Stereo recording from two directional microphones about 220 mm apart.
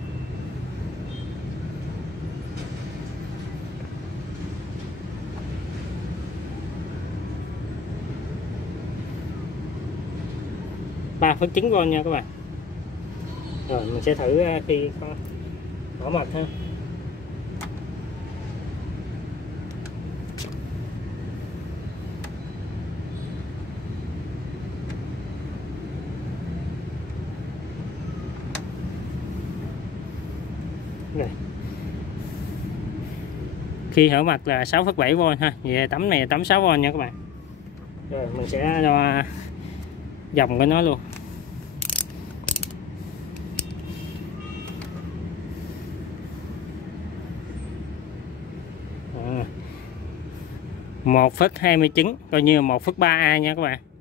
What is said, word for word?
ba phẩy chín vôn nha các bạn. Rồi mình sẽ thử khi có bỏ mật ha. Rồi. Khi hở mật là sáu phẩy bảy vôn ha. Vậy tấm này tấm sáu vôn nha các bạn. Rồi mình sẽ đo dòng của nó luôn. một phẩy hai mươi chín coi như một phẩy ba A nha các bạn.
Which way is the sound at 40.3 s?
40° left (ahead or behind).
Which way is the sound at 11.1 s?
35° left (ahead or behind).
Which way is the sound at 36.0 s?
45° left (ahead or behind).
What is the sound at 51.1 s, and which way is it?
Speech, 40° left (ahead or behind).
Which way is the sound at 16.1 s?
25° left (ahead or behind).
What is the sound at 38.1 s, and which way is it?
Speech, 35° left (ahead or behind).